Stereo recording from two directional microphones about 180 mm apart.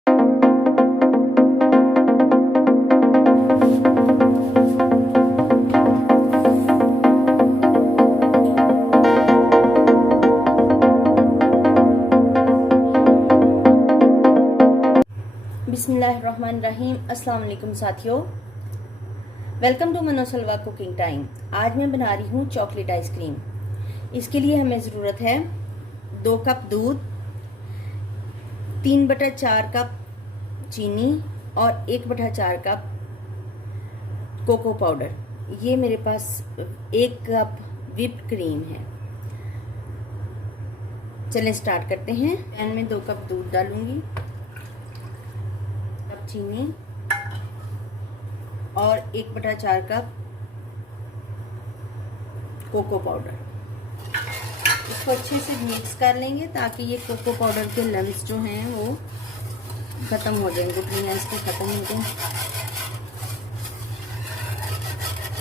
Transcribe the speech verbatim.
बिस्मिल्लाहिर्रहमानिर्रहीम। अस्सलाम वालेकुम साथियों, वेलकम टू मनोसलवा कुकिंग टाइम। आज मैं बना रही हूँ चॉकलेट आइसक्रीम। इसके लिए हमें ज़रूरत है दो कप दूध, तीन बटा चार कप चीनी और एक बटा चार कप कोको पाउडर। ये मेरे पास एक कप व्हिप्ड क्रीम है। चलें स्टार्ट करते हैं। पैन में दो कप दूध डालूंगी, चीनी और एक बटा चार कप कोको पाउडर। इसको अच्छे से मिक्स कर लेंगे ताकि ये कोको पाउडर के लम्स जो हैं वो खत्म हो जाएंगे, गुठलियाँ इसकी खत्म हो जाएंगी।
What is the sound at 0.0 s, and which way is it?
Music, centre (ahead or behind).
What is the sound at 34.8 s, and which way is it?
A woman's voice, 50° left (ahead or behind).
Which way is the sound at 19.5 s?
30° left (ahead or behind).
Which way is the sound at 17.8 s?
30° left (ahead or behind).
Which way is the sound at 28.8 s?
50° left (ahead or behind).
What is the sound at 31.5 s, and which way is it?
A woman's voice, 45° left (ahead or behind).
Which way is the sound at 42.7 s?
70° left (ahead or behind).